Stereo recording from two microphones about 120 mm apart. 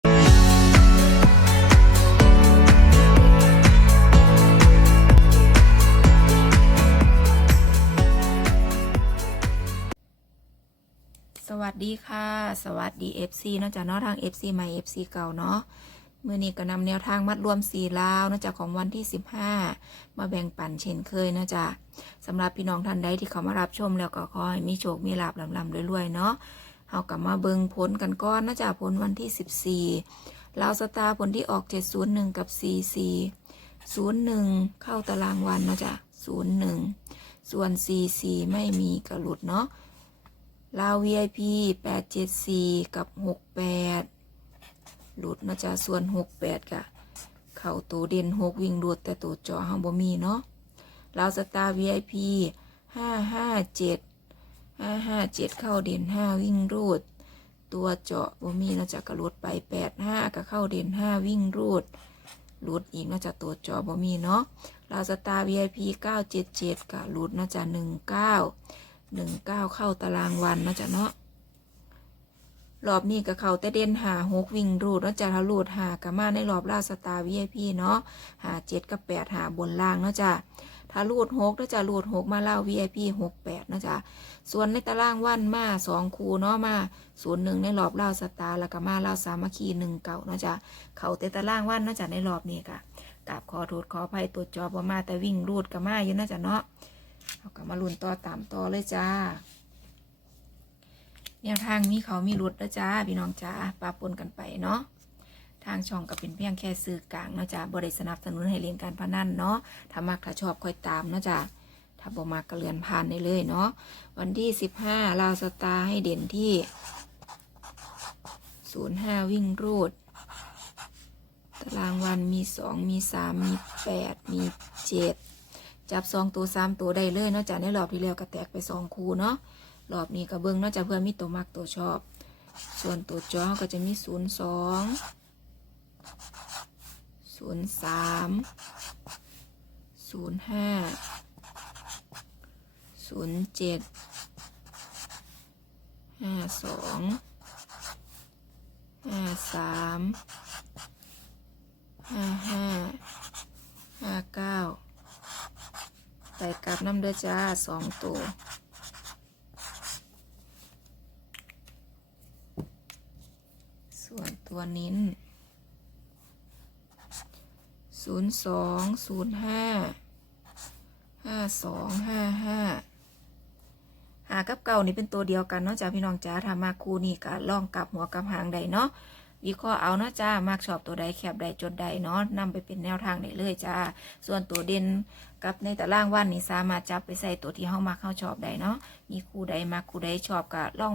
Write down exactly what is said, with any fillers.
สวัสดีค่ะสวัสดี เอฟ ซี เนาะจ้ะเนาะทาง เอฟ ซี ใหม่ เอฟ ซี เก่าเนาะมื้อนี้ก็นำแนวทางมัดรวมสี่ลาวเนาะจ้ะของวันที่สิบห้ามาแบ่งปันเช่นเคยเนาะจ้ะสำหรับพี่น้องท่านใดที่เขามารับชมแล้วก็ขอให้มีโชคมีลาภลำๆรวยๆเนาะเฮากลับมาเบิ่งผลกันก่อนเนาะจ้ะผลวันที่สิบสี่ลาวสตาร์ผลที่ออกเจ็ดศูนย์หนึ่งกับสี่สี่ ศูนย์หนึ่งเข้าตารางวันเนาะจ้ะศูนย์หนึ่งส่วนสี่สี่ไม่มีกระหลุดเนาะลาว วี ไอ พี แปดเจ็ดสี่กับหกแปดหลุดนะจ๊ะส่วนหกแปดกะเข่าตัวเด่นหกวิ่งหลุดแต่ตัวจ่อห้างบ่มีเนาะลาวสตาร์ วี ไอ พี ห้าห้าเจ็ด ห้าห้าเจ็ดเข้าเด่นห้าวิ่งรูดตัวเจาะบ่มีนะจ๊ะกระหลุดไปแปดห้าก็เข้าเด่นห้าวิ่งรูดหลุดอีกนะจ๊ะตัวเจาะบ่มีเนาะลาวสตาร์ วี ไอ พี เก้าเจ็ดเจ็ดกะหลุดนะจ๊ะหนึ่งเก้าหนึ่งเก้าเข้าตารางวันนะจ๊ะเนาะรอบนี้กับเขาแต่เด่นหาหกวิ่งรูดนะจ๊ะถ้ารูดหากับมาในรอบลาวสตาร์ วี ไอ พี เนาะหาเจ็ดกับแปดหาบนล่างนะจ๊ะถ้ารูดหกนะจ๊ะรูดหกมาลาว วี ไอ พี หกแปดนะจ๊ะส่วนในตารางวันมาสองคูเนาะมาศูนย์หนึ่งในรอบลาวสตาร์แล้วก็มาลาวสามัคคีหนึ่งเก่านะจ๊ะเขาแต่ตารางวันนะจ๊ะในรอบนี้กะกับขอโทษขออภัยตัวจอประมาแต่วิ่งรูดกับมาอยู่นะจ๊ะเนาะเอากลับมาลุ้นต่อตามต่อเลยจ้าแนวทางมีเขามีรุดแล้วจ้าพี่น้องจ้าปะปนกันไปเนาะทางช่องก็เป็นเพียงแค่สื่อกลางเนาะจ้าบริสนับสนุนให้เล่นการพนันเนาะถ้ามักถ้าชอบค่อยตามเนาะจ้าถ้าบ่มักก็เลื่อนผ่านได้เลยเนาะวันที่สิบห้าลาวสตาร์ให้เด่นที่ศูนย์ห้าวิ่งรูดตารางวันมีสองมีสามมีแปดมีเจ็ดจับสองตัวสามตัวได้เลยเนาะจ้ะในรอบที่แล้วก็แตกไปสองคู่เนาะรอบนี้ก็เบิ้งเนาะจ้ะเพื่อมีตัวมักตัวชอบส่วนตัวจ้อก็จะมีศูนย์สองศูนย์สามศูนย์ห้าศูนย์เจ็ดห้าสองห้าสามห้าห้าห้าเก้าใส่กลับน้ำเด้อจ้าสองตัวส่วนตัวนิ้นศูนย์สองศูนย์ห้าห้าสองห้าห้าหากับเก่านี่เป็นตัวเดียวกันเนาะจ้าพี่น้องจ้าทำมาคู่นี่ก็ล่องกับหัวกับหางใดเนาะวิเคราะห์เอาเนาะจ้ามากชอบตัวใดแคบใดจดใดเนาะนำไปเป็นแนวทางได้เลยจ้าส่วนตัวเด่นกับในตารางวันนี่สามารถจับไปใส่ตัวที่เฮามักเฮาชอบได้เนาะมีคู่ใดมักคู่ใดชอบก็ลอง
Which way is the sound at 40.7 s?
35° left (ahead or behind).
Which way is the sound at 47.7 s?
45° left (ahead or behind).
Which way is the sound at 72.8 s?
30° left (ahead or behind).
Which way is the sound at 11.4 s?
5° left (ahead or behind).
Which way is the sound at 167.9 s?
45° left (ahead or behind).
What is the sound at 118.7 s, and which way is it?
Speech, 60° left (ahead or behind).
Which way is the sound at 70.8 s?
60° left (ahead or behind).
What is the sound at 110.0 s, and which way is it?
A woman's voice, 30° left (ahead or behind).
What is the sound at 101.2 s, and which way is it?
Speech, 5° left (ahead or behind).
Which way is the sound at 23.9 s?
15° left (ahead or behind).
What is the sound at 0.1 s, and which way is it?
Music, centre (ahead or behind).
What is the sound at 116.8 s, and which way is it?
Writing, 20° left (ahead or behind).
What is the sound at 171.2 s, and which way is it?
Speech, 45° left (ahead or behind).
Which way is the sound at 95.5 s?
15° left (ahead or behind).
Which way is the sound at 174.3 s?
20° left (ahead or behind).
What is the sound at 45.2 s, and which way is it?
Speech, 40° left (ahead or behind).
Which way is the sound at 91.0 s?
25° left (ahead or behind).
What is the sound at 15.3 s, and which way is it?
A woman's voice, 40° left (ahead or behind).